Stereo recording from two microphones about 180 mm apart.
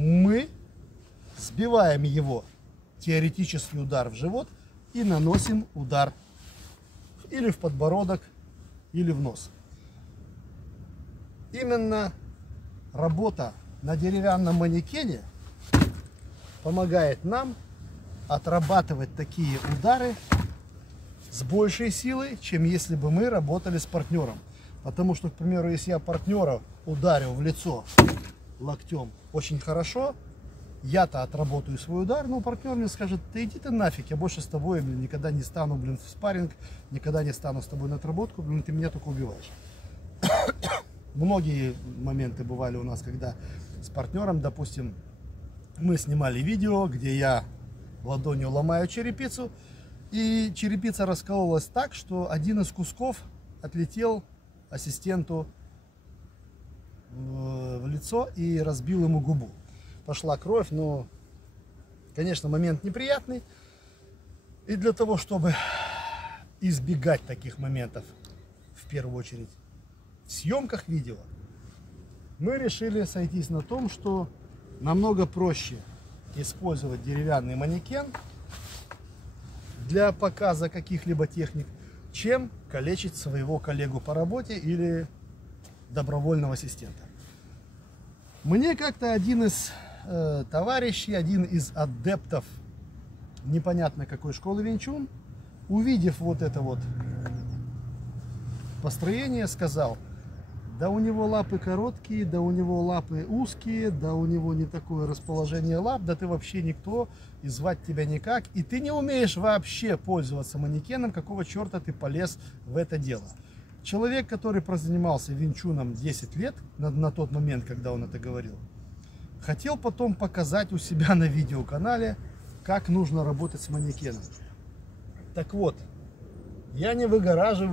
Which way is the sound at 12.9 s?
25° left (ahead or behind).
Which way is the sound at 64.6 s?
5° right (ahead or behind).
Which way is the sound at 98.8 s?
Centre (ahead or behind).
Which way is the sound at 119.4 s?
Centre (ahead or behind).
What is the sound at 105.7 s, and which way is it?
Speech, centre (ahead or behind).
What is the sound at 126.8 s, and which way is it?
Speech, 30° left (ahead or behind).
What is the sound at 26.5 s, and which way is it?
Speech, centre (ahead or behind).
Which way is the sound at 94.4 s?
25° left (ahead or behind).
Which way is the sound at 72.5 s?
30° left (ahead or behind).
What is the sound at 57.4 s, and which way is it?
Speech, centre (ahead or behind).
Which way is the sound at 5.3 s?
20° left (ahead or behind).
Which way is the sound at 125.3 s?
30° left (ahead or behind).